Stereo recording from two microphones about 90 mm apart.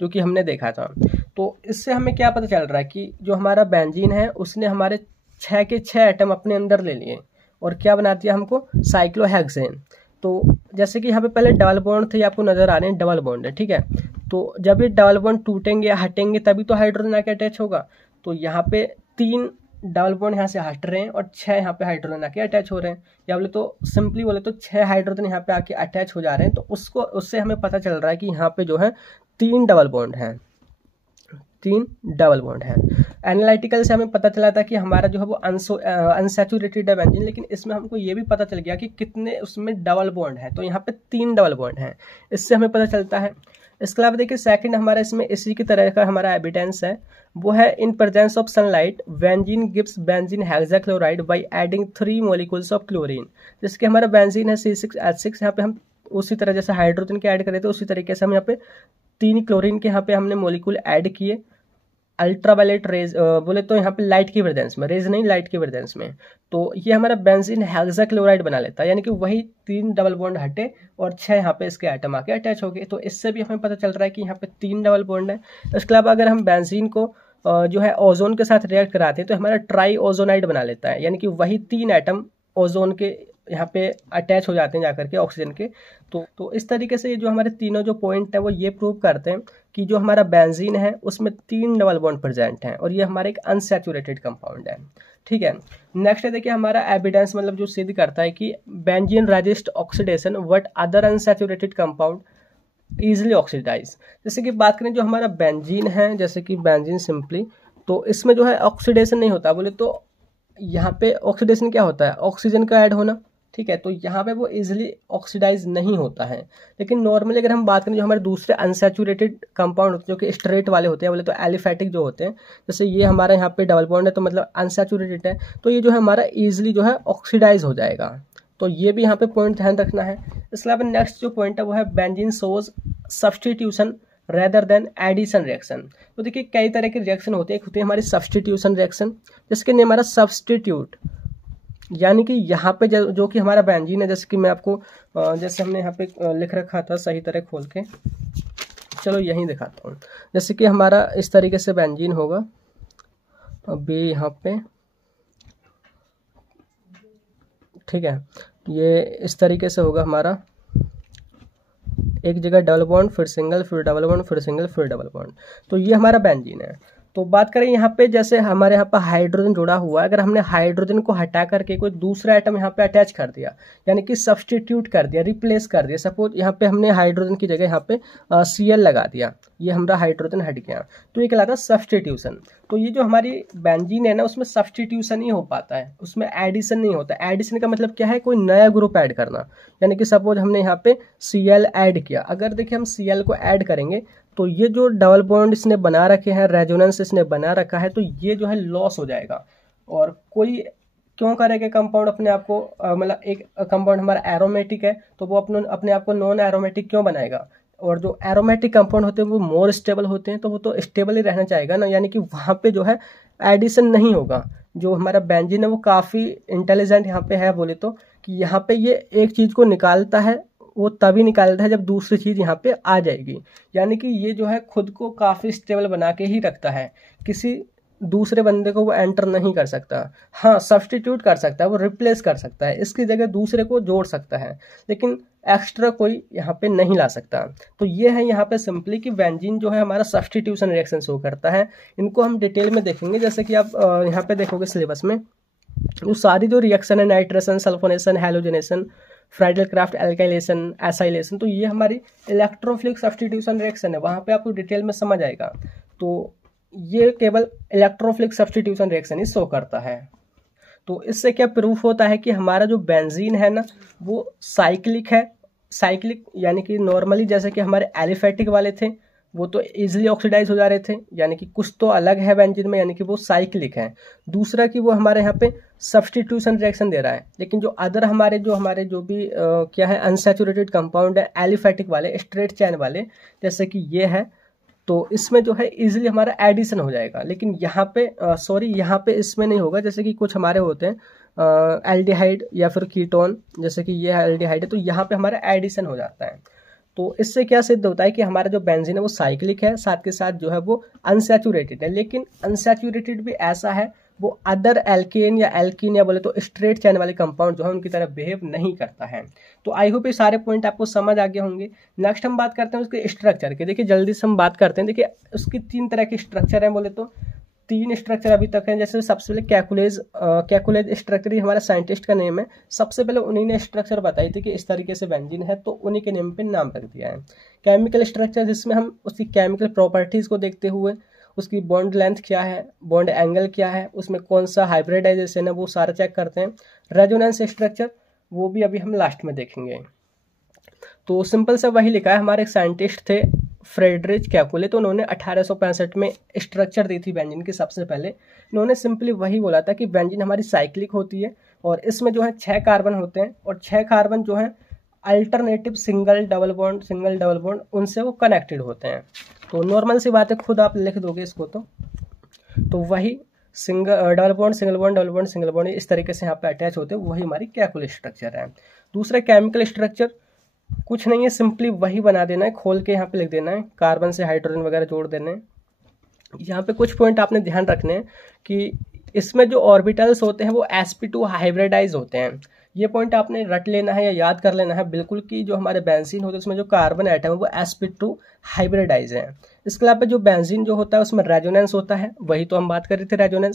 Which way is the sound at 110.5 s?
45° right (ahead or behind).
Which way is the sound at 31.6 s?
35° right (ahead or behind).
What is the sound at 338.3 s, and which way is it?
Speech, 20° right (ahead or behind).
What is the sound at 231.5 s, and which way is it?
Speech, 30° right (ahead or behind).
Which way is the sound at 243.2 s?
40° right (ahead or behind).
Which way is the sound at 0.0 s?
15° right (ahead or behind).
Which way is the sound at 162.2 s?
50° right (ahead or behind).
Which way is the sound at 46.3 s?
25° right (ahead or behind).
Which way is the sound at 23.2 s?
15° right (ahead or behind).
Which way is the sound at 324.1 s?
50° right (ahead or behind).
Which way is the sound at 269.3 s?
10° right (ahead or behind).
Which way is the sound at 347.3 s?
10° right (ahead or behind).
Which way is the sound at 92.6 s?
30° right (ahead or behind).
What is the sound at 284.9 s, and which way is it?
Speech, 45° right (ahead or behind).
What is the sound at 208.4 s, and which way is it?
Speech, 35° right (ahead or behind).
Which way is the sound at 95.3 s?
25° right (ahead or behind).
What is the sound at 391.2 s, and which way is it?
Speech, 30° right (ahead or behind).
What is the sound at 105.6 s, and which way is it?
Speech, 35° right (ahead or behind).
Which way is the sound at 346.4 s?
Centre (ahead or behind).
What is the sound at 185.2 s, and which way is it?
Speech, 15° right (ahead or behind).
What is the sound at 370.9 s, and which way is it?
Speech, 15° right (ahead or behind).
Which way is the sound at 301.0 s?
40° right (ahead or behind).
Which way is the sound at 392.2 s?
5° right (ahead or behind).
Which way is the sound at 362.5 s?
20° right (ahead or behind).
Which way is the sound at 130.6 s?
20° right (ahead or behind).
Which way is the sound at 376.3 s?
20° right (ahead or behind).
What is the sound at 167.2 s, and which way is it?
Speech, 25° right (ahead or behind).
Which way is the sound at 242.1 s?
50° right (ahead or behind).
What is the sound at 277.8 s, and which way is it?
Speech, 35° right (ahead or behind).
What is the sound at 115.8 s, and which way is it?
Speech, 50° right (ahead or behind).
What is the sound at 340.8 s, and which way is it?
Speech, 15° right (ahead or behind).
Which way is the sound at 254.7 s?
20° right (ahead or behind).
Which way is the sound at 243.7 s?
25° right (ahead or behind).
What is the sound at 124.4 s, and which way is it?
Speech, 35° right (ahead or behind).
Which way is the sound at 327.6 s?
65° right (ahead or behind).